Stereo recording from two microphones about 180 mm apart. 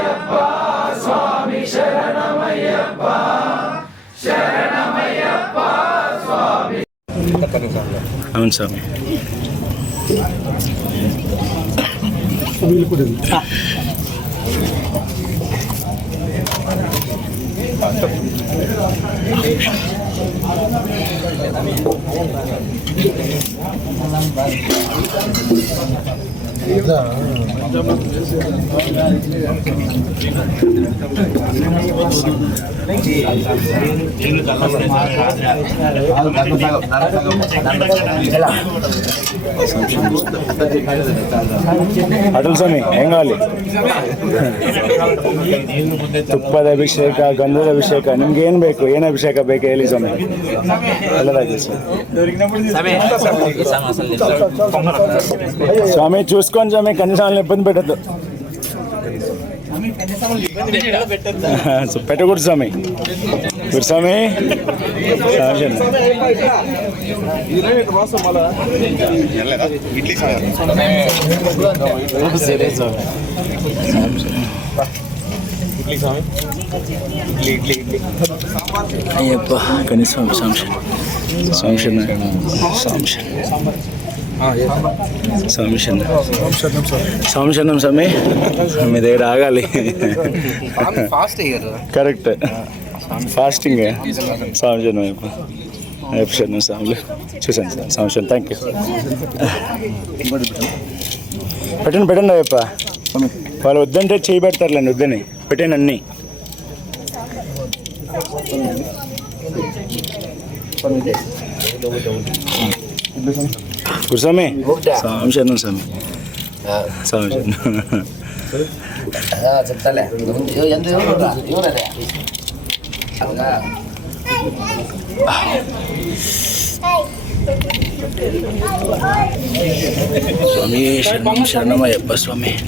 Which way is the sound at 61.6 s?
5° left (ahead or behind).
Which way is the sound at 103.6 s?
5° left (ahead or behind).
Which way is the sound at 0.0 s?
5° right (ahead or behind).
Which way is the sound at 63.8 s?
Centre (ahead or behind).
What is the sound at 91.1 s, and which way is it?
Speech, 20° right (ahead or behind).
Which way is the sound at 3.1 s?
5° right (ahead or behind).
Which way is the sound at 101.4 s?
5° right (ahead or behind).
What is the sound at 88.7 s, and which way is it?
Speech, 5° right (ahead or behind).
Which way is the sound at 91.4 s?
10° right (ahead or behind).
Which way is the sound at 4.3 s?
Centre (ahead or behind).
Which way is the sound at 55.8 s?
10° left (ahead or behind).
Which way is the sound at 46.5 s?
5° left (ahead or behind).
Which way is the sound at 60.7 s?
55° right (ahead or behind).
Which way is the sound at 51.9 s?
75° left (ahead or behind).